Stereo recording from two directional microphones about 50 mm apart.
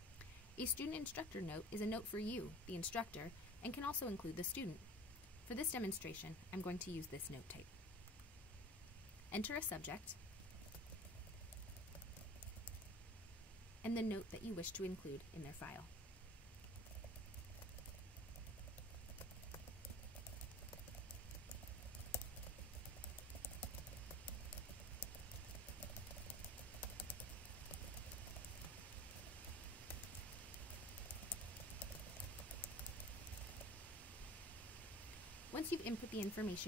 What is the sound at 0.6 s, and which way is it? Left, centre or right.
Speech, left.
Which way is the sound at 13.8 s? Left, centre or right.
Left.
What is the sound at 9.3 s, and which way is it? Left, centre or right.
Speech, left.